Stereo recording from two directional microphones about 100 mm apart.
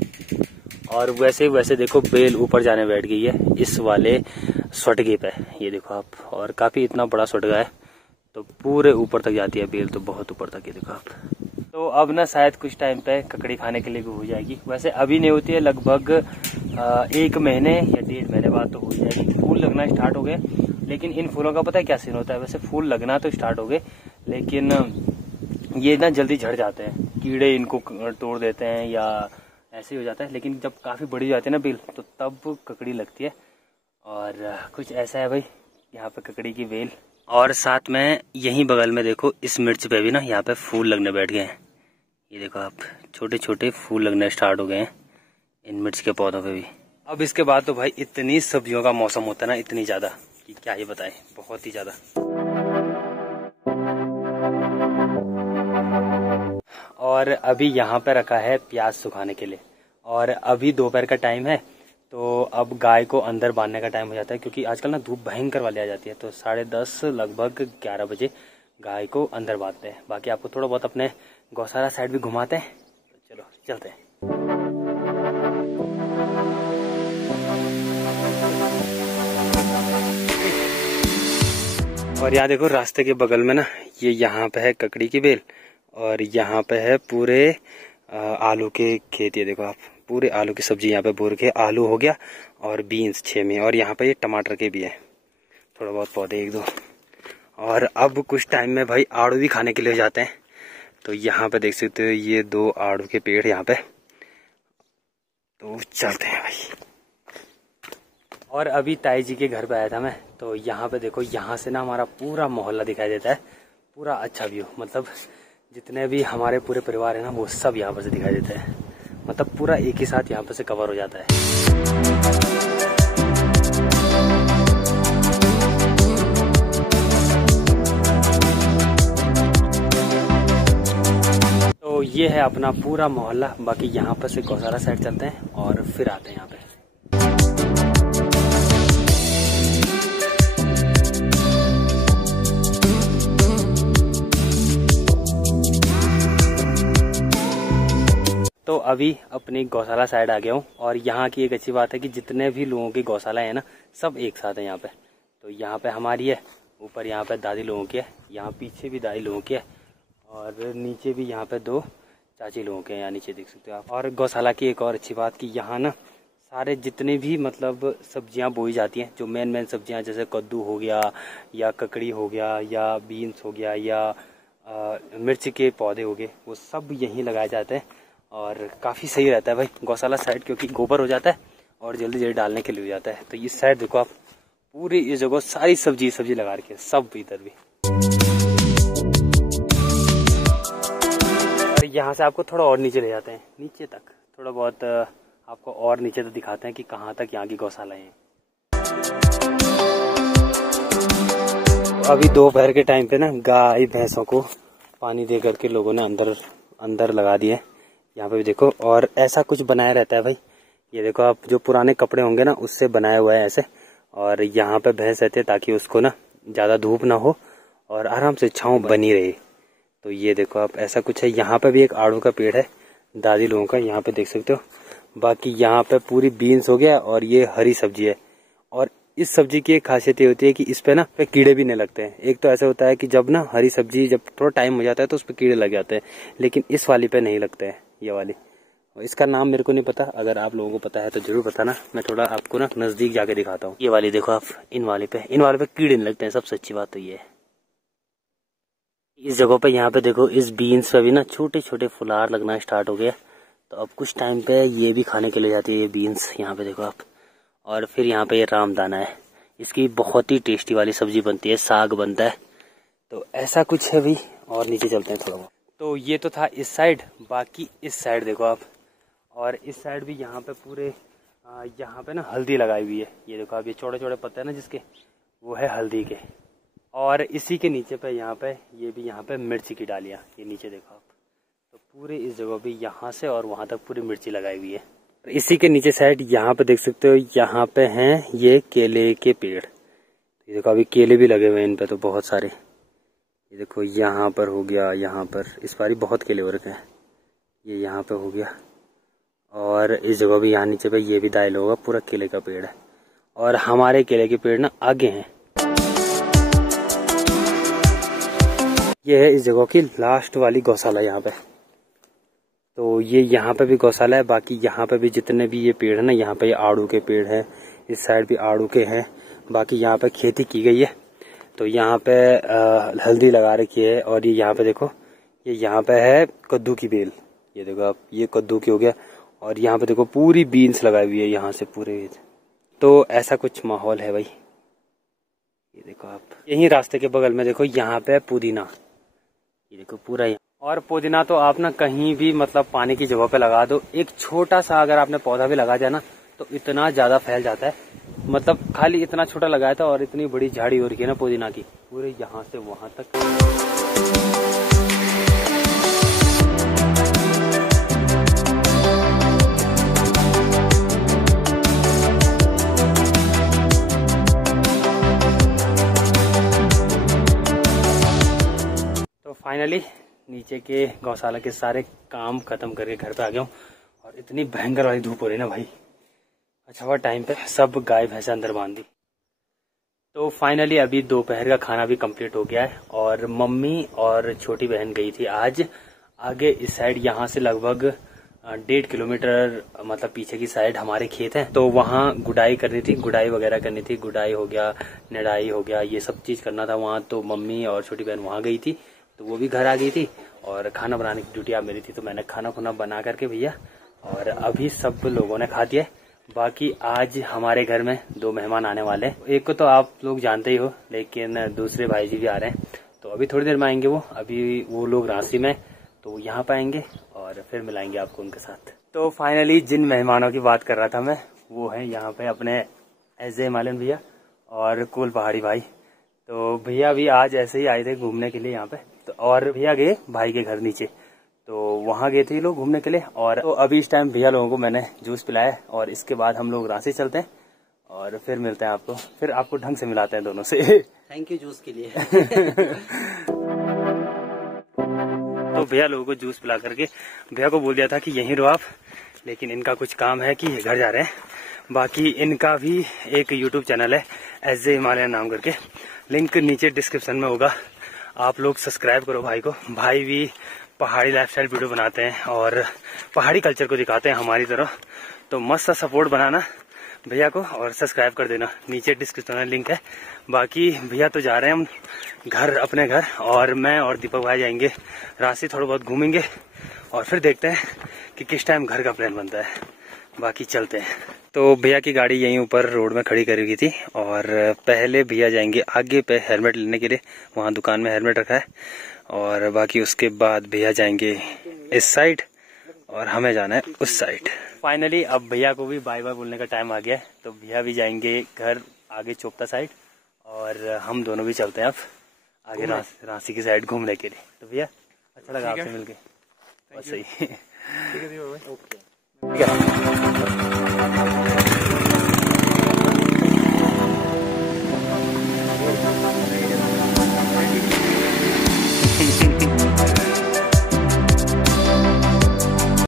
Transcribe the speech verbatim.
और वैसे वैसे देखो बेल ऊपर जाने बैठ गई है इस वाले सोटगे पे, ये देखो आप। और काफी इतना बड़ा सोटगा है तो पूरे ऊपर तक जाती है बेल, तो बहुत ऊपर तक, ये देखो आप। तो अब ना शायद कुछ टाइम पे ककड़ी खाने के लिए भी हो जाएगी। वैसे अभी नहीं होती है, लगभग एक महीने या डेढ़ महीने बाद तो हो जाएगी। फूल लगना स्टार्ट हो गए, लेकिन इन फूलों का पता है क्या सीन होता है, वैसे फूल लगना तो स्टार्ट हो गए लेकिन ये ना जल्दी झड़ जाते हैं, कीड़े इनको तोड़ देते हैं या ऐसे ही हो जाता है। लेकिन जब काफ़ी बड़ी हो जाती है ना बेल तो तब ककड़ी लगती है। और कुछ ऐसा है भाई यहाँ पे ककड़ी की बेल। और साथ में यहीं बगल में देखो इस मिर्च पे भी ना यहाँ पे फूल लगने बैठ गए हैं, ये देखो आप, छोटे छोटे फूल लगने स्टार्ट हो गए हैं इन मिर्च के पौधों पे भी। अब इसके बाद तो भाई इतनी सब्जियों का मौसम होता है ना, इतनी ज्यादा कि क्या ही बताएं, बहुत ही ज्यादा। और अभी यहाँ पे रखा है प्याज सुखाने के लिए, और अभी दोपहर का टाइम है तो अब गाय को अंदर बांधने का टाइम हो जाता है, क्योंकि आजकल ना धूप भयंकर वाली आ जाती है। तो साढ़े दस लगभग ग्यारह बजे गाय को अंदर बांधते हैं। बाकी आपको थोड़ा बहुत अपने गौशाला साइड भी घुमाते हैं, तो चलो चलते हैं। और यहाँ देखो रास्ते के बगल में ना ये यहाँ पे है ककड़ी की बेल, और यहाँ पे है पूरे आलू के खेत, ये देखो आप, पूरे आलू की सब्जी यहाँ पे बोर के आलू हो गया और बीन्स छः में, और यहाँ पे ये टमाटर के भी है थोड़ा बहुत पौधे एक दो। और अब कुछ टाइम में भाई आड़ू भी खाने के लिए जाते हैं। तो यहाँ पे देख सकते हो ये दो आड़ू के पेड़ यहाँ पे, तो चलते हैं भाई। और अभी ताई जी के घर पे आया था मैं, तो यहाँ पे देखो यहाँ से ना हमारा पूरा मोहल्ला दिखाई देता है, पूरा अच्छा व्यू, मतलब जितने भी हमारे पूरे परिवार है ना वो सब यहाँ पर से दिखाई देता है, मतलब पूरा एक ही साथ यहाँ पर से कवर हो जाता है। तो ये है अपना पूरा मोहल्ला। बाकी यहाँ पर से गौशाला साइड चलते हैं और फिर आते हैं यहाँ पे। तो अभी अपनी गौशाला साइड आ गया हूँ, और यहाँ की एक अच्छी बात है कि जितने भी लोगों की गौशाला है ना सब एक साथ है यहाँ पे। तो यहाँ पे हमारी है, ऊपर यहाँ पे दादी लोगों की है, यहाँ पीछे भी दादी लोगों की है, और नीचे भी यहाँ पे दो चाची लोगों के हैं, यहाँ नीचे देख सकते हो आप। और गौशाला की एक और अच्छी बात कि यहाँ ना सारे जितने भी मतलब सब्जियाँ बोई जाती हैं, जो मेन मेन सब्जियाँ, जैसे कद्दू हो गया या ककड़ी हो गया या बीन्स हो गया या आ, मिर्च के पौधे हो गए, वो सब यहीं लगाए जाते हैं। और काफ़ी सही रहता है भाई गौशाला साइड, क्योंकि गोबर हो जाता है और जल्दी जल्दी डालने के लिए हो जाता है। तो इस साइड देखो आप, पूरी इस जगह सारी सब्जी सब्जी लगा रखी है, सब इधर भी। और यहाँ से आपको थोड़ा और नीचे ले जाते हैं, नीचे तक थोड़ा बहुत आपको और नीचे तक दिखाते हैं कि कहाँ तक यहाँ की गौशाला है। अभी दोपहर के टाइम पे ना गाय भैंसों को पानी दे करके लोगों ने अंदर अंदर लगा दिए यहाँ पे भी देखो। और ऐसा कुछ बनाया रहता है भाई, ये देखो आप, जो पुराने कपड़े होंगे ना उससे बनाया हुआ है ऐसे। और यहाँ पे भैंस रहते हैं ताकि उसको ना ज़्यादा धूप ना हो और आराम से छांव बनी रहे। तो ये देखो आप, ऐसा कुछ है। यहाँ पे भी एक आड़ू का पेड़ है दादी लोगों का, यहाँ पे देख सकते हो। बाकी यहाँ पे पूरी बीन्स हो गया और ये हरी सब्जी है। और इस सब्जी की एक खासियत ये होती है कि इस पे ना पे कीड़े भी नहीं लगते हैं। एक तो ऐसा होता है कि जब ना हरी सब्जी जब थोड़ा टाइम हो जाता है तो उस पर कीड़े लग जाते हैं, लेकिन इस वाली पे नहीं लगते हैं, ये वाली। इसका नाम मेरे को नहीं पता, अगर आप लोगों को पता है तो जरूर बताना, मैं थोड़ा आपको ना नजदीक जाके दिखाता हूँ। ये वाली देखो आप, इन वाले पे इन वाले पे कीड़े नहीं लगते हैं, सबसे अच्छी बात तो ये है। इस जगह पे यहाँ पे देखो, इस बीन्स पे भी ना छोटे छोटे फुलार लगना स्टार्ट हो गया। तो अब कुछ टाइम पे ये भी खाने के लिए जाती है ये बीन्स, यहाँ पे देखो आप। और फिर यहाँ पे ये रामदाना है, इसकी बहुत ही टेस्टी वाली सब्जी बनती है, साग बनता है। तो ऐसा कुछ है भाई। और नीचे चलते हैं थोड़ा बहुत। तो ये तो था इस साइड, बाकी इस साइड देखो आप। और इस साइड भी यहाँ पे पूरे यहाँ पे ना हल्दी लगाई हुई है, ये देखो आप, ये छोटे छोटे पत्ते हैं ना जिसके, वो है हल्दी के। और इसी के नीचे पे यहाँ पे ये भी यहाँ पे मिर्ची की डालियाँ, ये नीचे देखो आप। तो पूरे इस जगह पे यहाँ से और वहाँ तक पूरी मिर्ची लगाई हुई है। इसी के नीचे साइड यहाँ पे देख सकते हो, यहाँ पे हैं ये केले के पेड़। ये देखो अभी केले भी लगे हुए हैं इन पे तो बहुत सारे। ये देखो यहाँ पर हो गया, यहाँ पर इस बार बहुत केले हो रखे हैं। ये यहाँ पे हो गया और इस जगह भी यहाँ नीचे पे ये भी दायल होगा, पूरा केले का पेड़ है। और हमारे केले के पेड़ ना आगे हैं। ये है इस जगह की लास्ट वाली गौशाला यहाँ पे। तो ये यहाँ पे भी गौशाला है। बाकी यहाँ पे भी जितने भी ये पेड़ है ना, यहाँ पे ये आड़ू के पेड़ है, इस साइड भी आड़ू के हैं। बाकी यहाँ पे खेती की गई है तो यहाँ पे आ, हल्दी लगा रखी है। और ये यहाँ पे देखो, ये यहाँ पे है कद्दू की बेल। ये देखो आप, ये कद्दू की हो गया। और यहाँ पे देखो पूरी बीन्स लगाई हुई है यहाँ से पूरे। तो ऐसा कुछ माहौल है भाई। ये देखो आप, यही रास्ते के बगल में देखो यहाँ पे पुदीना। ये देखो पूरा यहाँ। और पुदीना तो आप ना कहीं भी मतलब पानी की जगह पे लगा दो, एक छोटा सा अगर आपने पौधा भी लगा दिया ना तो इतना ज्यादा फैल जाता है। मतलब खाली इतना छोटा लगाया था और इतनी बड़ी झाड़ी हो रही है ना पुदीना की, पूरे यहाँ से वहां तक। तो फाइनली नीचे के गौशाला के सारे काम खत्म करके घर पे आ गया हूँ। और इतनी भयंकर वाली धूप हो रही है ना भाई। अच्छा हुआ टाइम पे सब गाय भैंसे अंदर बांध दी। तो फाइनली अभी दोपहर का खाना भी कंप्लीट हो गया है। और मम्मी और छोटी बहन गई थी आज आगे इस साइड, यहाँ से लगभग डेढ़ किलोमीटर मतलब पीछे की साइड हमारे खेत हैं। तो वहाँ गुडाई करनी थी, गुडाई वगैरह करनी थी। गुडाई हो गया, निराई हो गया, ये सब चीज करना था वहाँ। तो मम्मी और छोटी बहन वहाँ गई थी तो वो भी घर आ गई थी। और खाना बनाने की ड्यूटी आप मेरी थी तो मैंने खाना खुना बना करके भैया और अभी सब लोगों ने खा दिया। बाकी आज हमारे घर में दो मेहमान आने वाले हैं। एक को तो आप लोग जानते ही हो, लेकिन दूसरे भाई जी भी आ रहे हैं। तो अभी थोड़ी देर में आएंगे वो। अभी वो लोग रांची में, तो यहाँ पे आएंगे और फिर मिलाएंगे आपको उनके साथ। तो फाइनली जिन मेहमानों की बात कर रहा था मैं, वो है यहाँ पे अपने एजे हिमालयन भैया और कुल पहाड़ी भाई। तो भैया भी आज ऐसे ही आए थे घूमने के लिए यहाँ पे। तो और भैया गए भाई के घर नीचे, तो वहाँ गए थे ये लोग घूमने के लिए। और तो अभी इस टाइम भैया लोगों को मैंने जूस पिलाया और इसके बाद हम लोग रांची चलते हैं और फिर मिलते हैं आपको, फिर आपको ढंग से मिलाते हैं दोनों से। थैंक यू जूस के लिए। तो भैया लोगों को जूस पिला करके भैया को बोल दिया था कि यहीं रहो आप, लेकिन इनका कुछ काम है कि घर जा रहे हैं। बाकी इनका भी एक यूट्यूब चैनल है एजे हिमालयन नाम करके, लिंक नीचे डिस्क्रिप्शन में होगा, आप लोग सब्सक्राइब करो भाई को। भाई भी पहाड़ी लाइफस्टाइल वीडियो बनाते हैं और पहाड़ी कल्चर को दिखाते हैं हमारी तरह। तो मस्त सा सपोर्ट बनाना भैया को और सब्सक्राइब कर देना, नीचे डिस्क्रिप्शन में लिंक है। बाकी भैया तो जा रहे हैं हम घर, अपने घर, और मैं और दीपक भाई जाएंगे रांची, थोड़ा बहुत घूमेंगे और फिर देखते हैं कि किस टाइम घर का प्लान बनता है। बाकी चलते हैं। तो भैया की गाड़ी यहीं ऊपर रोड में खड़ी करी गई थी और पहले भैया जाएंगे आगे पे हेलमेट लेने के लिए, वहाँ दुकान में हेलमेट रखा है। और बाकी उसके बाद भैया जाएंगे इस साइड और हमें जाना है उस साइड। फाइनली अब भैया को भी बाय बाय बोलने का टाइम आ गया है, तो भैया भी जाएंगे घर आगे चोपता साइड और हम दोनों भी चलते हैं अब आगे रांची की साइड घूमने के लिए। तो भैया अच्छा लगा आपसे मिलके, बस सही। ठीक है ओके।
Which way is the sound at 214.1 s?
20° right (ahead or behind).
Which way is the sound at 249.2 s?
25° right (ahead or behind).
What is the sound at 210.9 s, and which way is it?
Speech, 20° right (ahead or behind).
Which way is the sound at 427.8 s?
25° left (ahead or behind).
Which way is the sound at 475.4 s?
10° left (ahead or behind).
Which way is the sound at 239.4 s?
55° right (ahead or behind).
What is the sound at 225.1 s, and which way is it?
Speech, 20° right (ahead or behind).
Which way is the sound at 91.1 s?
15° right (ahead or behind).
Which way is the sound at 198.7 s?
Centre (ahead or behind).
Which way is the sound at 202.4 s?
Centre (ahead or behind).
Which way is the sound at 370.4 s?
15° left (ahead or behind).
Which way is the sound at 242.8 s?
20° left (ahead or behind).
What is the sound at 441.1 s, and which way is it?
Speech, centre (ahead or behind).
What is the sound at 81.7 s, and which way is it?
A man's voice, centre (ahead or behind).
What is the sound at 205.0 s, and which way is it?
Speech, 50° right (ahead or behind).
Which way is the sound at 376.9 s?
5° left (ahead or behind).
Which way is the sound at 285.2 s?
15° right (ahead or behind).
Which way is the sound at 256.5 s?
5° right (ahead or behind).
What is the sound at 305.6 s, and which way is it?
Music, centre (ahead or behind).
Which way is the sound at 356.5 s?
Centre (ahead or behind).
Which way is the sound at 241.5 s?
25° right (ahead or behind).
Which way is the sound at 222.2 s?
5° left (ahead or behind).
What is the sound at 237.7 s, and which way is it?
Speech, 25° right (ahead or behind).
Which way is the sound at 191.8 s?
15° left (ahead or behind).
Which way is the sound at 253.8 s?
35° right (ahead or behind).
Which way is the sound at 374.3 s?
15° left (ahead or behind).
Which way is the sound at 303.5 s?
5° right (ahead or behind).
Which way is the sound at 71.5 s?
15° left (ahead or behind).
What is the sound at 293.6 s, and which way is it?
Speech, 25° right (ahead or behind).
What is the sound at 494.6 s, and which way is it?
Speech, 30° left (ahead or behind).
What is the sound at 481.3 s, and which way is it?
Speech, 10° right (ahead or behind).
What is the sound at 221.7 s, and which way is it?
Speech, 25° right (ahead or behind).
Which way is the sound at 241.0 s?
50° right (ahead or behind).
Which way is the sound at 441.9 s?
45° left (ahead or behind).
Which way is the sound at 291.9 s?
25° right (ahead or behind).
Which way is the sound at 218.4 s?
Centre (ahead or behind).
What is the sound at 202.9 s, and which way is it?
Speech, 20° right (ahead or behind).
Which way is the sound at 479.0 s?
25° left (ahead or behind).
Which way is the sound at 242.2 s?
5° left (ahead or behind).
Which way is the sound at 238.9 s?
35° right (ahead or behind).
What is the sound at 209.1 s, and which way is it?
Speech, 35° right (ahead or behind).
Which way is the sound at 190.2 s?
Centre (ahead or behind).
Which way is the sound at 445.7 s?
25° left (ahead or behind).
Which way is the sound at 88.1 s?
15° right (ahead or behind).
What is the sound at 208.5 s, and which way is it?
Speech, centre (ahead or behind).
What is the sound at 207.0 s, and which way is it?
Speech, 25° right (ahead or behind).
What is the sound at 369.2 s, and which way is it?
Music, 10° left (ahead or behind).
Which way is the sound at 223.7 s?
30° left (ahead or behind).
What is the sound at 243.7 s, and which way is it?
Speech, 5° right (ahead or behind).